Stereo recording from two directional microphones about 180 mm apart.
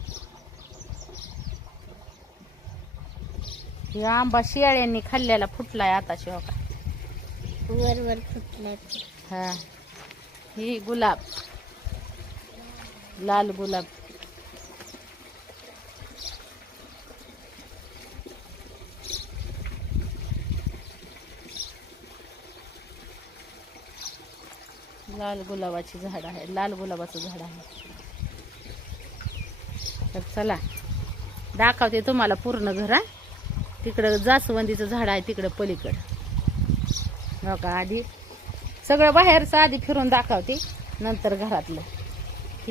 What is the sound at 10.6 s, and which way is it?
Speech, centre (ahead or behind).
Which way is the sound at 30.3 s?
Centre (ahead or behind).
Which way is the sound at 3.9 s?
20° left (ahead or behind).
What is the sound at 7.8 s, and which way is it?
Speech, 50° right (ahead or behind).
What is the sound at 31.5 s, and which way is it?
Speech, 10° right (ahead or behind).